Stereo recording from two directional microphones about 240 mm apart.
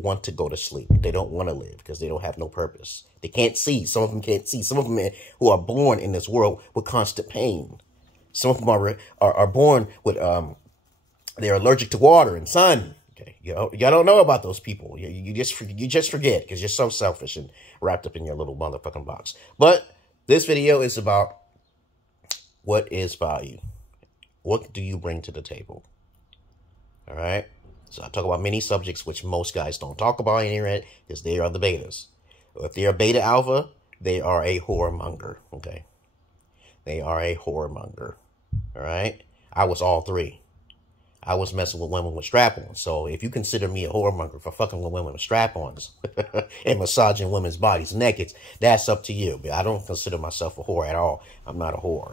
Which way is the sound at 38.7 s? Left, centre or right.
Centre.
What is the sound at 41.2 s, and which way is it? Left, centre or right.
Speech, centre.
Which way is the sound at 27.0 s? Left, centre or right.
Centre.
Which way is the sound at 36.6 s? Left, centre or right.
Centre.